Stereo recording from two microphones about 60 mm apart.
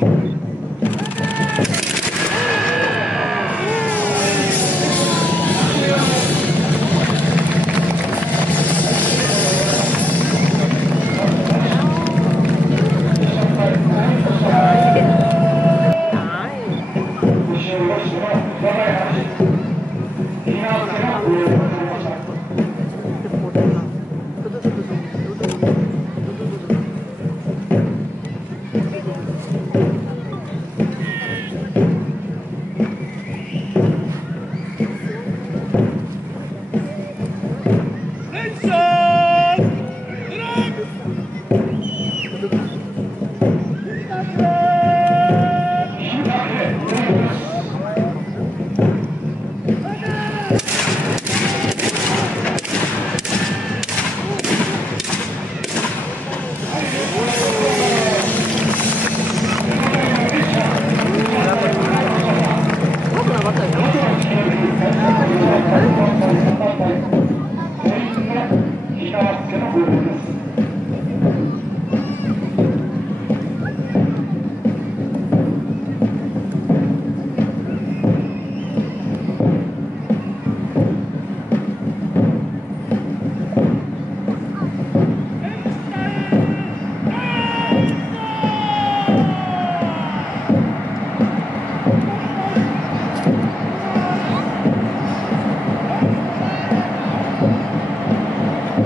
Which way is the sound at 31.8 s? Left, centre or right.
Left.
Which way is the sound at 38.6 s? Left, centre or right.
Centre.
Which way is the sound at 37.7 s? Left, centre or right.
Left.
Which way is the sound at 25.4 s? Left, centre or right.
Left.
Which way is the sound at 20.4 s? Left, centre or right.
Right.